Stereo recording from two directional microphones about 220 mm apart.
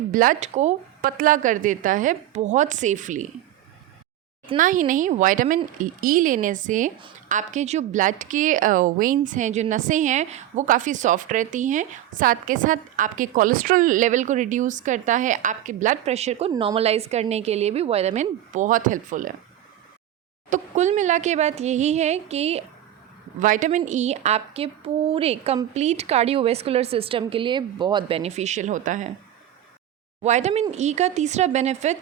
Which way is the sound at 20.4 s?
35° right (ahead or behind).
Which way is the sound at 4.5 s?
35° right (ahead or behind).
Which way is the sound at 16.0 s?
30° right (ahead or behind).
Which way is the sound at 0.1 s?
40° right (ahead or behind).